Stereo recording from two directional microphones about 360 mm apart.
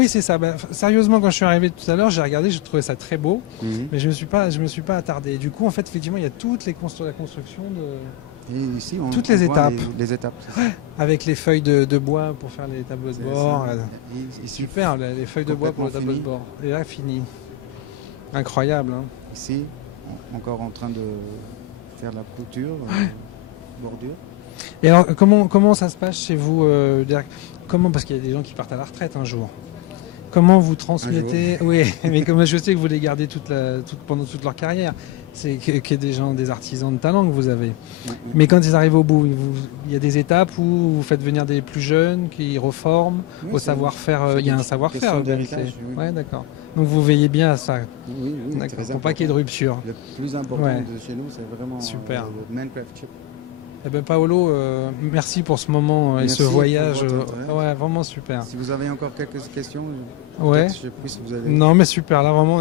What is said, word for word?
Oui, c'est ça. Bah, sérieusement, quand je suis arrivé tout à l'heure, j'ai regardé, j'ai trouvé ça très beau, mmh. mais je me suis pas, je me suis pas attardé. Du coup, en fait, effectivement, il y a toutes les constru- la construction de Et ici, on, toutes on les, étapes. les les étapes, ouais, avec les feuilles de, de bois pour faire les tableaux de bord. Et, et super, les, les feuilles de bois pour le tableau fini. de bord. Et là, fini. Incroyable. Hein. Ici, encore en train de faire la clôture, ouais. euh, bordure. Et alors, comment comment ça se passe chez vous, euh, comment, parce qu'il y a des gens qui partent à la retraite un jour. Comment vous transmettez, oui, mais comme je sais que vous les gardez toute la, toute, pendant toute leur carrière, c'est qu'il y a des gens, des artisans de talent que vous avez. Oui. Mais quand ils arrivent au bout, vous, il y a des étapes où vous faites venir des plus jeunes qui reforment oui, au savoir-faire. Euh, il y a un savoir-faire. Oui. Ouais, d'accord. Donc vous veillez bien à ça. Oui, oui. D'accord. Pour pas qu'il y ait de rupture. Le plus important ouais. de chez nous, c'est vraiment super. Euh, le Minecraft. Eh ben Paolo, euh, merci pour ce moment merci et ce voyage. Euh, ouais, vraiment super. Si vous avez encore quelques questions, ouais. je puisse vous aider. Non, mais super, là vraiment.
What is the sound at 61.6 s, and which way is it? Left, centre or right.
Speech, left.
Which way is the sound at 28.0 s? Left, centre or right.
Left.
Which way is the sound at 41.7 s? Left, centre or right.
Left.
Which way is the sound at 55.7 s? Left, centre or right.
Left.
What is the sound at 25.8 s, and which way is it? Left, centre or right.
Speech, left.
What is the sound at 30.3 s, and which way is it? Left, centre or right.
Speech, left.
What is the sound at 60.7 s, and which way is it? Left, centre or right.
Speech, right.